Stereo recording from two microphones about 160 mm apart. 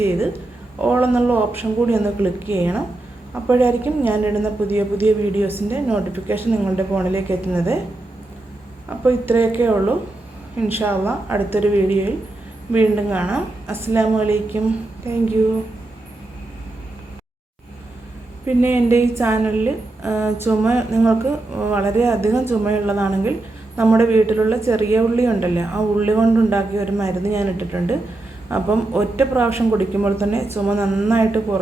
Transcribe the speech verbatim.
ചെയ്ത് ഓൾ എന്നുള്ള ഓപ്ഷൻ കൂടി ഒന്ന് ക്ലിക്ക് ചെയ്യണം. അപ്പോഴായിരിക്കും ഞാനിടുന്ന പുതിയ പുതിയ വീഡിയോസിൻ്റെ നോട്ടിഫിക്കേഷൻ നിങ്ങളുടെ ഫോണിലേക്ക് എത്തുന്നത്. അപ്പോൾ ഇത്രയൊക്കെ ഉള്ളൂ. ഇൻഷാ അല്ലാഹ് അടുത്തൊരു വീഡിയോയിൽ വീണ്ടും കാണാം. അസ്സലാമു അലൈക്കും. Thank you. പിന്നെ എൻ്റെ ഈ ചാനലിൽ ചുമ നിങ്ങൾക്ക് വളരെയധികം ചുമയുള്ളതാണെങ്കിൽ നമ്മുടെ വീട്ടിലുള്ള ചെറിയ ഉള്ളി ഉണ്ടല്ലോ, ആ ഉള്ളി കൊണ്ടുണ്ടാക്കിയ ഒരു മരുന്ന് ഞാൻ ഇട്ടിട്ടുണ്ട്. അപ്പം ഒറ്റ പ്രാവശ്യം കുടിക്കുമ്പോൾ തന്നെ ചുമ നന്നായിട്ട് കുറയും.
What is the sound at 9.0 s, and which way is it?
A woman's voice, 10° right (ahead or behind).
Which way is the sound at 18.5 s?
15° right (ahead or behind).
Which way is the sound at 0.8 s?
10° right (ahead or behind).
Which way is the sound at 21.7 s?
15° right (ahead or behind).